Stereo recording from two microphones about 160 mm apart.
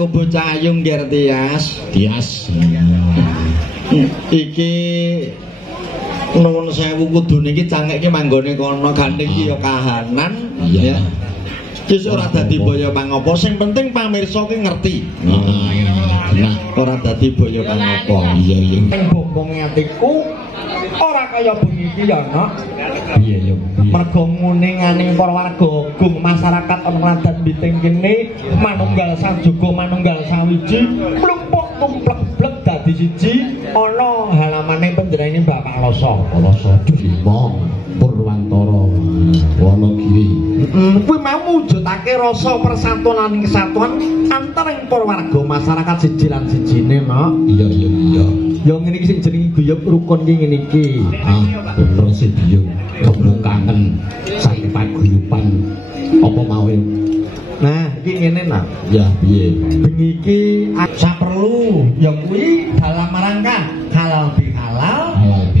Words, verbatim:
bocah ayung ger Tias Tias iki nuwun sewu kudune iki cangkeke manggone kono gandeng ki ya kahanan ya wis ora dadi boyo pangapa sing penting pamirsa ki ngerti nah ora dadi boyo pangapa iya iya ing bokong atiku ora kaya bengi iki ya nak iya iya mergo nguninganing para warga agung masyarakat ana adat biting kene manunggal sanjogo manunggal sawiji mlumpuk tumplek blek dadi siji ana halamane penjenengane Bapak Loso Loso Dima Purwantara Wonogiri kuwi mau mujudake rasa persatuan lan kesatuan antara para warga masyarakat siji lan sijine nak iya iya iya ya ngene iki sing jenenge guyub rukun ki ngene iki ah bener sih yo kebun kangen sak paguyuban apa mau nah iki ngene nak ya piye bengi iki saperlu ya kuwi dalam rangka halal bihalal halal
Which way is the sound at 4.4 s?
55° left (ahead or behind).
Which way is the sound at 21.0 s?
60° left (ahead or behind).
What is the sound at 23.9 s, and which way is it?
A man's voice, 60° left (ahead or behind).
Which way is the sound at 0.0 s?
60° left (ahead or behind).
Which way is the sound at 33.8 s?
65° left (ahead or behind).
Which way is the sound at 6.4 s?
55° left (ahead or behind).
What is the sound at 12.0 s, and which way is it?
Speech, 55° left (ahead or behind).